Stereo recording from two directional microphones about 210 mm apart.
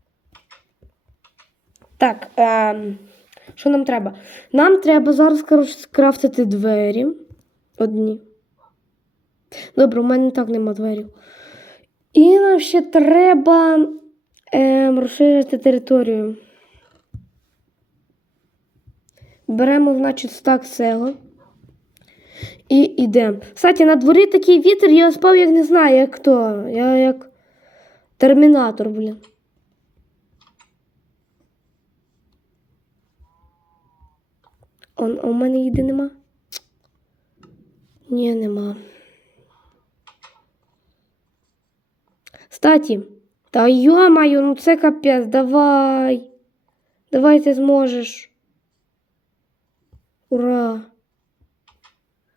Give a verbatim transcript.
Так, е, що нам треба? Нам треба зараз, коротше, скрафтити двері. Одні. Добре, у мене так нема дверів. І нам ще треба е, розширити територію. Беремо, значить, стак цього. І йдемо. Кстати, на дворі такий вітер, я спав, як не знаю, як хто. Я як термінатор, блін. Он, а у мене їди нема? Ні, нема. Кстати, та йо-моє, ну це капець, давай. Давай ти зможеш. Ура.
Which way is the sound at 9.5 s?
15° left (ahead or behind).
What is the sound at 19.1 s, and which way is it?
A woman's voice, 15° left (ahead or behind).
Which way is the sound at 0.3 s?
5° left (ahead or behind).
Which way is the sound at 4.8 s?
20° left (ahead or behind).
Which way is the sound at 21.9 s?
15° left (ahead or behind).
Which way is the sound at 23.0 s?
10° left (ahead or behind).